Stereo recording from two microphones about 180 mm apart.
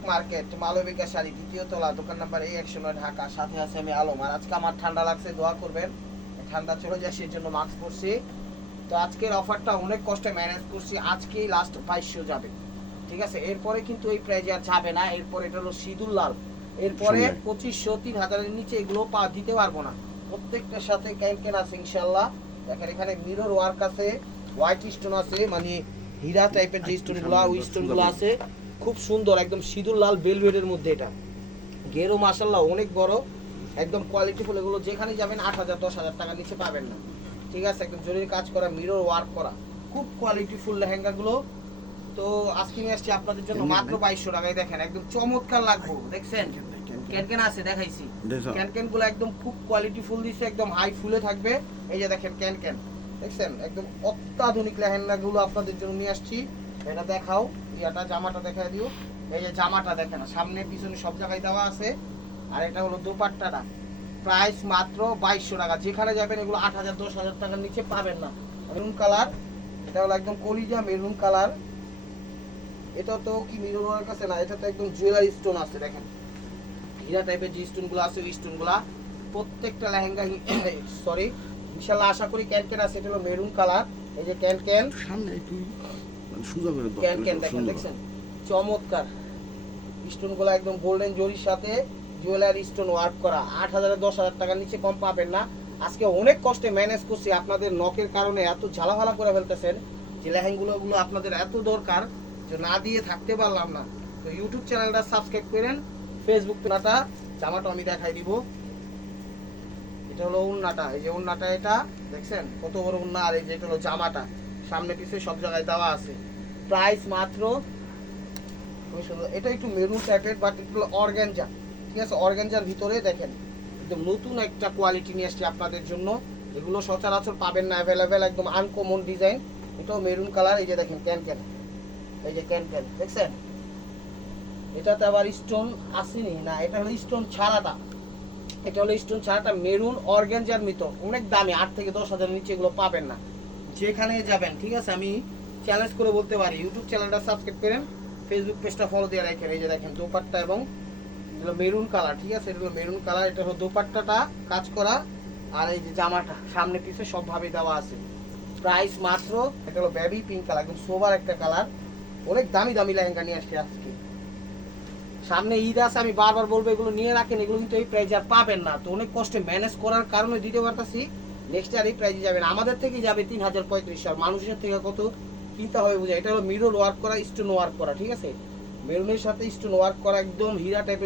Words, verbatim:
Market Malavika sari দ্বিতীয় তলা দোকান নাম্বার এই একশো নয় ঢাকা। সাথে আছে আমি আলম। আর আজকে আমার ঠান্ডা লাগছে, দোয়া করবেন ঠান্ডা চলে যায়, সেই জন্য মাস্ক পরছি। তো আজকের অফারটা অনেক কষ্টে ম্যানেজ করছি, আজকেই লাস্ট বাইশশো যাবে, ঠিক আছে? এরপরে কিন্তু এই প্রাইজে আর যাবে না। এরপরে এটা হলো সিঁদুর লাল, এরপরে পঁচিশশো তিন হাজারের নিচে এগুলো পা দিতে পারবো না। প্রত্যেকটার সাথে ক্যানকেন আছে ইনশাল্লাহ। দেখেন এখানে মিরর ওয়ার্ক আছে, হোয়াইট স্টোন আছে, মানে হীরা টাইপের যে স্টোনগুলো ওই স্টোনগুলো আছে, খুব সুন্দর একদম সিঁদুর লাল বেলভেটের মধ্যে। এটা গেরো মাশাআল্লাহ অনেক বড়, একদম কোয়ালিটিফুল। এগুলো যেখানে যাবেন আট হাজার দশ হাজার টাকার নিচে পাবেন না, ঠিক আছে? একদম জরুরি কাজ করা, মিরর ওয়ার্ক করা, খুব কোয়ালিটিফুল লেহেঙ্গাগুলো। তো আজকে নিয়ে আসছি আপনাদের জন্য মাত্র বাইশশো টাকায়। দেখেন একদম চমৎকার লাগবে, দেখছেন ক্যানকেন আছে, দেখাইছি ক্যানকেন গুলো একদম খুব কোয়ালিটিফুল দিচ্ছে, একদম হাই ফুলে থাকবে। এই যে দেখেন ক্যানকেন, দেখছেন একদম অত্যাধুনিক লেহেঙ্গাগুলো আপনাদের জন্য নিয়ে আসছি। এটা দেখাও, ইয়াটা জামাটা দেখাই দিও। এই যে জামাটা দেখেন, সামনে পিছনে সব জায়গায় দেওয়া আছে। আর এটা হলো দোপাট্টাটা, প্রাইস মাত্র বাইশশো টাকা। যেখানে যাবেন এগুলো আট হাজার দশ হাজার টাকার নিচে পাবেন না। মেরুন কালার, এটা হলো একদম কলিজা মেরুন কালার। এটা তো কি মিরর ওয়ার্ক আছে না, এটা তো একদম জুয়েলারি স্টোন আছে। দেখেন হীরা টাইপের যে স্টোনগুলো আছে ওই স্টোনগুলো প্রত্যেকটা লেহেঙ্গা সরি ইনশাআল্লাহ আশা করি ক্যানকেন আছে। এটা হলো মেরুন কালার, এই যে ক্যানকেন সামনে একটু সুজা করে দাও। ক্যানকেন দেখেন, দেখছেন চমৎকার স্টোনগুলো একদম গোল্ডেন জরির সাথে জুয়েলারি স্টোন ওয়ার্ক করা। আট হাজার দশ হাজার টাকার নিচে কম পাবেন না। আজকে অনেক কষ্টে ম্যানেজ করছি, আপনাদের নকের কারণে এত ঝালাফালা করে ফেলতেছেন যে লেহেঙ্গাগুলো আপনাদের এত দরকার যে না দিয়ে থাকতে পারলাম না। তো ইউটিউব চ্যানেলটা সাবস্ক্রাইব করেন, ফেসবুক পেজটা। জামাটা আমি দেখাই দিব, এটা হলো ওন্নাটা, এই যে ওন্নাটা এটা দেখছেন কত বড় ওন্না। আর এই যে এটা হলো জামাটা, সামনে পিছে সব জায়গায় দেওয়া আছে। প্রাইস মাত্র এটা একটু মেরুন টাইপের বাট একটু অর্গানজা, ঠিক আছে? অর্গানজার ভিতরে দেখেন একদম নতুন একটা কোয়ালিটি নিয়ে আসছে আপনাদের জন্য। এগুলো সচরাচর পাবেন না, অ্যাভেলেবেল, একদম আনকমন ডিজাইন। এটাও মেরুন কালার, এই যে দেখেন ক্যানকেন, এই যে ক্যানকেন দেখছেন। এটাতে আবার স্টোন আসেনি না, এটা হলো স্টোন ছাড়াটা, এটা হলো স্টোন ছাড়াটা মেরুন অর্গানজার মতো, অনেক দামি, আট থেকে দশ হাজারের নিচে এগুলো পাবেন না যেখানে যাবেন, ঠিক আছে? আমি চ্যালেঞ্জ করে বলতে পারি। ইউটিউব চ্যানেলটা সাবস্ক্রাইব করেন, ফেসবুক পেজটা ফলো দিয়ে রাখেন। এই যে দেখেন দোপাট্টা এবং এগুলো মেরুন কালার, ঠিক আছে? এগুলো মেরুন কালার, এটা হলো দোপাট্টাটা কাজ করা। আর এই যে জামাটা সামনে পিছে সবভাবে দেওয়া আছে। প্রাইস মাত্র, এটা হলো বেবি পিঙ্ক কালার, একদম সোবার একটা কালার। অনেক দামি দামি লেহেঙ্গা নিয়ে আসছি আজকে। সামনে ঈদ আছে, আমি বারবার বলবো এগুলো নিয়ে রাখেন, এগুলো কিন্তু এই প্রাইজে আর পাবেন না। তো অনেক কষ্টে ম্যানেজ করার কারণে দিতে পারতেছি, নেক্সট আর এই প্রাইজে যাবেন। আমাদের থেকে যাবে তিন হাজার পঁয়ত্রিশ, আর মানুষের থেকে কত কিনতে হবে বোঝা। এটা হলো মিরর ওয়ার্ক করা, স্টোন ওয়ার্ক করা, ঠিক আছে? মেরুনের সাথে স্টোন ওয়ার্ক করা, একদম হীরা টাইপের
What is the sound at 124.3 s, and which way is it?
A man's voice, 25° right (ahead or behind).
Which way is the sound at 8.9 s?
25° right (ahead or behind).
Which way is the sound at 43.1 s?
45° right (ahead or behind).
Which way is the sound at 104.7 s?
60° right (ahead or behind).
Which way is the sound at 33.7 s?
35° right (ahead or behind).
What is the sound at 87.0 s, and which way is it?
A woman's voice, 30° right (ahead or behind).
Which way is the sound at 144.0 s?
45° right (ahead or behind).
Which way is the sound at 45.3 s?
60° right (ahead or behind).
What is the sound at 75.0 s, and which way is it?
A woman's voice, 20° right (ahead or behind).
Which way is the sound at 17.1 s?
30° right (ahead or behind).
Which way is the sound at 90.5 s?
30° right (ahead or behind).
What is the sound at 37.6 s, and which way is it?
A man's voice, 35° right (ahead or behind).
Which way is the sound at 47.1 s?
60° right (ahead or behind).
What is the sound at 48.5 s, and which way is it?
Speech, 55° right (ahead or behind).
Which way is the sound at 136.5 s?
35° right (ahead or behind).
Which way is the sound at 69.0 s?
20° right (ahead or behind).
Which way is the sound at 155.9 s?
15° right (ahead or behind).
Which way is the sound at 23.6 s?
25° right (ahead or behind).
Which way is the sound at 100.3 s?
45° right (ahead or behind).